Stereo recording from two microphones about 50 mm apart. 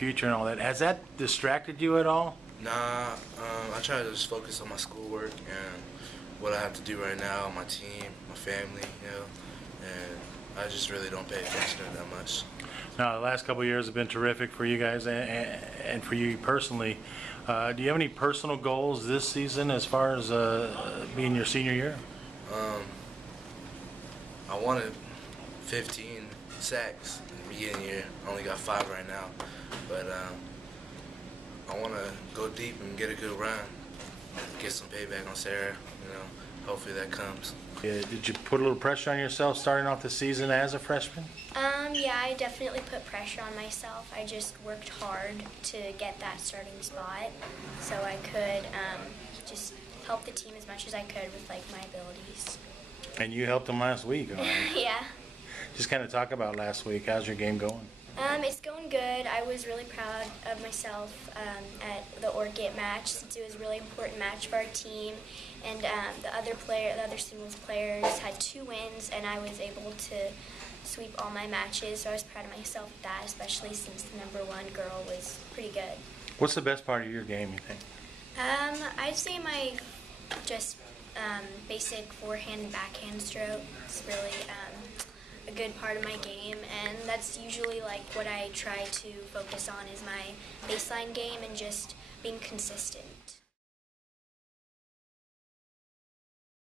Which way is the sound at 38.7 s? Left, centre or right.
Centre.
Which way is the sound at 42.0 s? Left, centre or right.
Centre.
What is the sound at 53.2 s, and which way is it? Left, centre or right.
Speech, centre.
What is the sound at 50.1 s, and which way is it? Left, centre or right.
A woman's voice, centre.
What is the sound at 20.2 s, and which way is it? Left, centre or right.
Speech, centre.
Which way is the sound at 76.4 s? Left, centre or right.
Centre.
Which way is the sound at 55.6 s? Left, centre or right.
Centre.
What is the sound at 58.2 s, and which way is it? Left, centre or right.
A woman's voice, centre.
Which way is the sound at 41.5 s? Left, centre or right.
Centre.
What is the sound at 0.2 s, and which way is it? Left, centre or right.
Speech, centre.